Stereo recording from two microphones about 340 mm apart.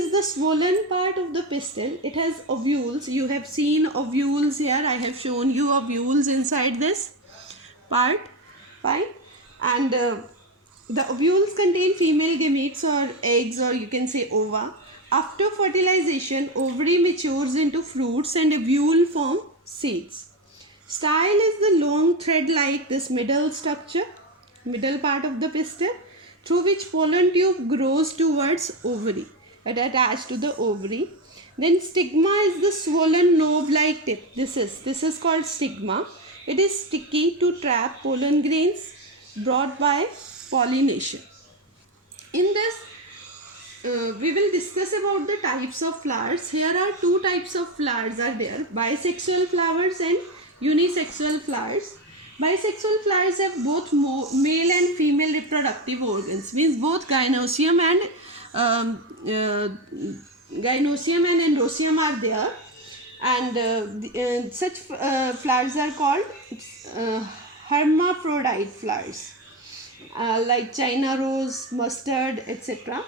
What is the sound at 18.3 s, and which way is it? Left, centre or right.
Speech, centre.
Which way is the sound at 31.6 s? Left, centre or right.
Centre.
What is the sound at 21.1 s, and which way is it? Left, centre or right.
Speech, centre.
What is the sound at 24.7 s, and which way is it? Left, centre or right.
Speech, centre.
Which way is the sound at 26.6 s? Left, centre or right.
Centre.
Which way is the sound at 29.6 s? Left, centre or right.
Centre.